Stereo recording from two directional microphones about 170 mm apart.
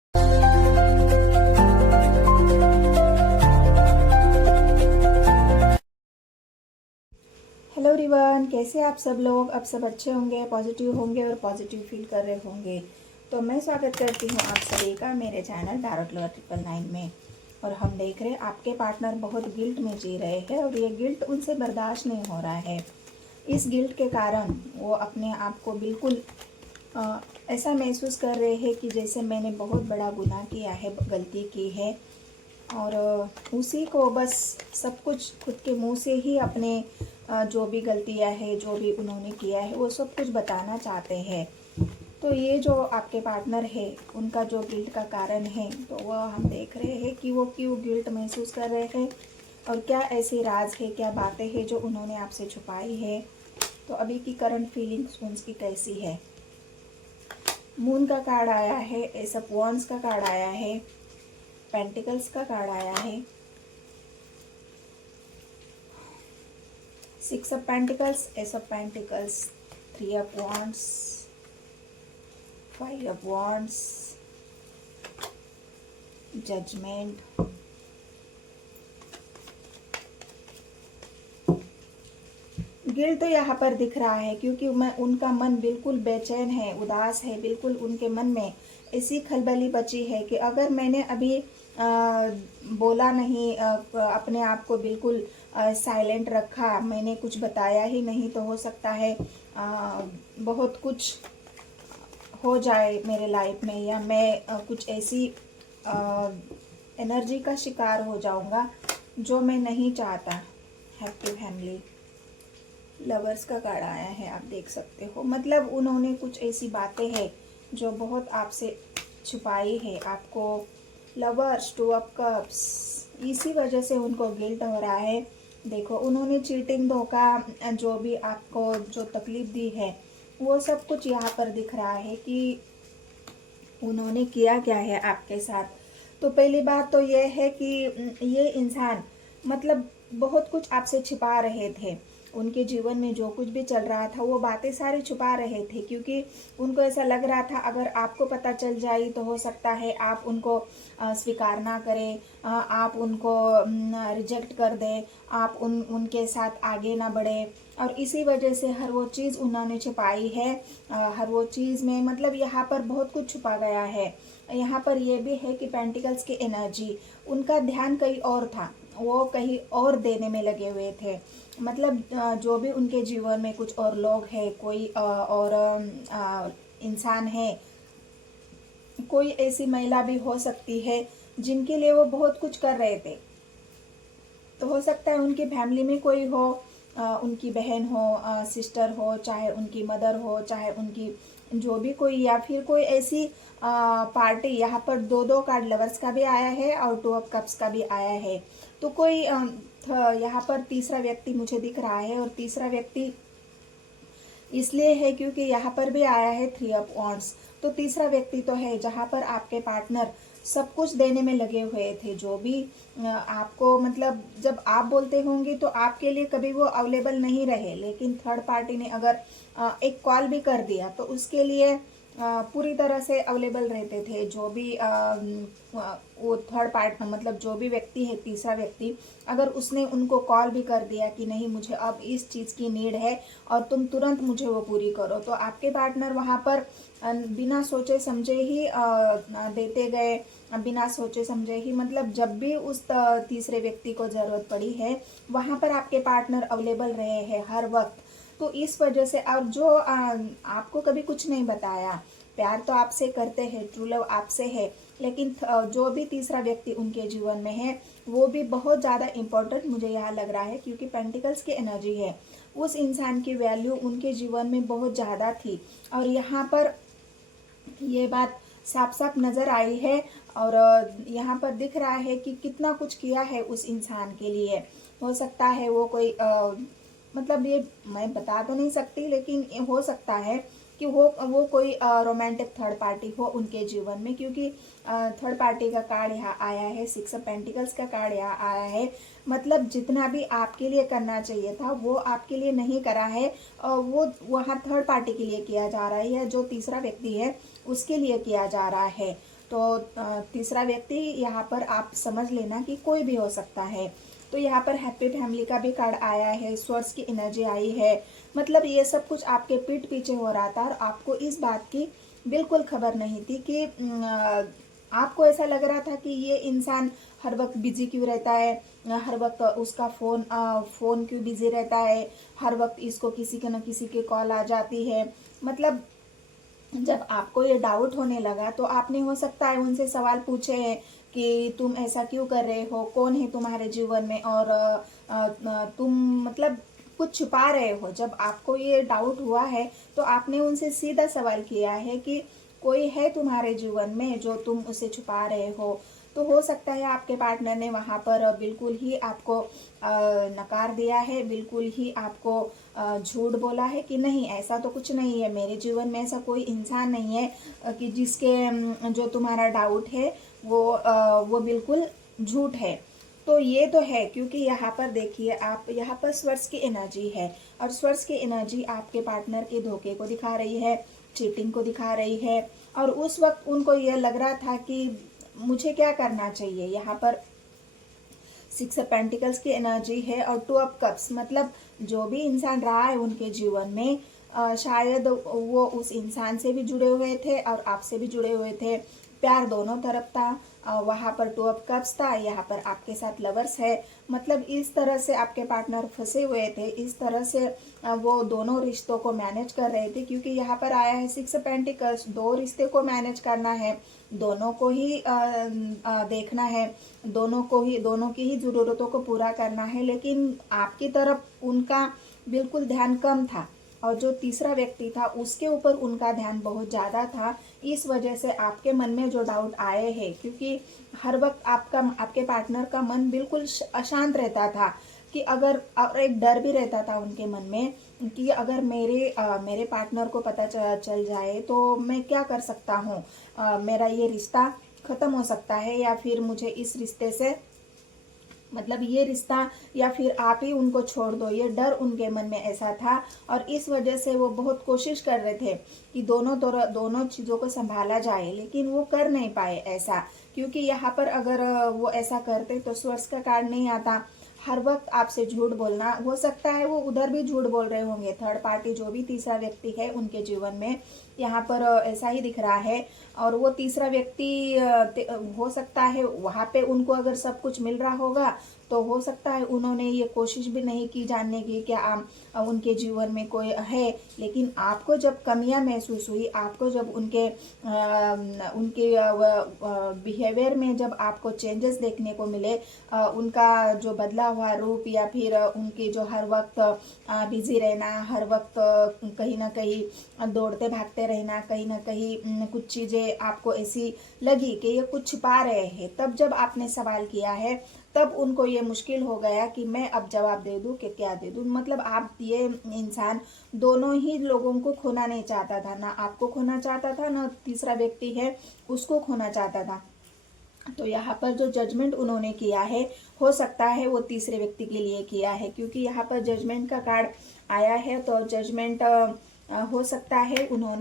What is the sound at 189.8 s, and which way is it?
Speech, 35° left (ahead or behind).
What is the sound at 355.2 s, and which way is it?
A woman's voice, 35° left (ahead or behind).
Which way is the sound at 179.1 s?
30° left (ahead or behind).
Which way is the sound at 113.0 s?
40° left (ahead or behind).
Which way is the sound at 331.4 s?
35° left (ahead or behind).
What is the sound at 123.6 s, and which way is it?
Speech, 35° left (ahead or behind).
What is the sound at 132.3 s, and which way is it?
Speech, 40° left (ahead or behind).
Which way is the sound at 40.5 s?
35° left (ahead or behind).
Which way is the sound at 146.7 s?
40° left (ahead or behind).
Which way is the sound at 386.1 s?
35° left (ahead or behind).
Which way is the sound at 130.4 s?
30° left (ahead or behind).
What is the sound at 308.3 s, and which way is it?
Speech, 35° left (ahead or behind).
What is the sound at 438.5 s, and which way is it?
Speech, 30° left (ahead or behind).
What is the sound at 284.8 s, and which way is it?
A woman's voice, 35° left (ahead or behind).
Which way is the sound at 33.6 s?
30° left (ahead or behind).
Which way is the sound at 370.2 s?
35° left (ahead or behind).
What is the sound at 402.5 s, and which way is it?
Speech, 35° left (ahead or behind).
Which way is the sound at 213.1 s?
35° left (ahead or behind).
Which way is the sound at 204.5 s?
35° left (ahead or behind).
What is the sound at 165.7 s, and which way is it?
Speech, 35° left (ahead or behind).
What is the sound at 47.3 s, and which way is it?
A woman's voice, 35° left (ahead or behind).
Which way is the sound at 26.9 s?
30° left (ahead or behind).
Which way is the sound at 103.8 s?
35° left (ahead or behind).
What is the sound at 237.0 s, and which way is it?
A woman's voice, 30° left (ahead or behind).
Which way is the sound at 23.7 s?
35° left (ahead or behind).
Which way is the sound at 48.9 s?
30° left (ahead or behind).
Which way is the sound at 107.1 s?
40° left (ahead or behind).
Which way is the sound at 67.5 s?
40° left (ahead or behind).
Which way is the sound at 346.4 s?
30° left (ahead or behind).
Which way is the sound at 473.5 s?
35° left (ahead or behind).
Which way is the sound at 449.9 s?
35° left (ahead or behind).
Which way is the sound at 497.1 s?
35° left (ahead or behind).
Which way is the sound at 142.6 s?
35° left (ahead or behind).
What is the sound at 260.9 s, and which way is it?
A woman's voice, 35° left (ahead or behind).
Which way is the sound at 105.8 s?
40° left (ahead or behind).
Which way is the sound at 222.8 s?
35° left (ahead or behind).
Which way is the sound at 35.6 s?
35° left (ahead or behind).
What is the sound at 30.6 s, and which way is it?
A woman's voice, 35° left (ahead or behind).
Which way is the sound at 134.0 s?
50° left (ahead or behind).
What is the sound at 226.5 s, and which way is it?
Speech, 30° left (ahead or behind).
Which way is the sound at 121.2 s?
40° left (ahead or behind).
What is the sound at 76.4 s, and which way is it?
A woman's voice, 40° left (ahead or behind).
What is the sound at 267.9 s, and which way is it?
A woman's voice, 35° left (ahead or behind).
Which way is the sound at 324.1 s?
30° left (ahead or behind).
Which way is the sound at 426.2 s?
35° left (ahead or behind).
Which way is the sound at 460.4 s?
30° left (ahead or behind).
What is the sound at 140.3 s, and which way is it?
Speech, 35° left (ahead or behind).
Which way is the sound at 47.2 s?
35° left (ahead or behind).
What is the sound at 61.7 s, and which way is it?
A woman's voice, 35° left (ahead or behind).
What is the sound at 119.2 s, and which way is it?
Speech, 35° left (ahead or behind).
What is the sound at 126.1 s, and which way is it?
Speech, 35° left (ahead or behind).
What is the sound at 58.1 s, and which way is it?
A woman's voice, 35° left (ahead or behind).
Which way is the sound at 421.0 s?
30° left (ahead or behind).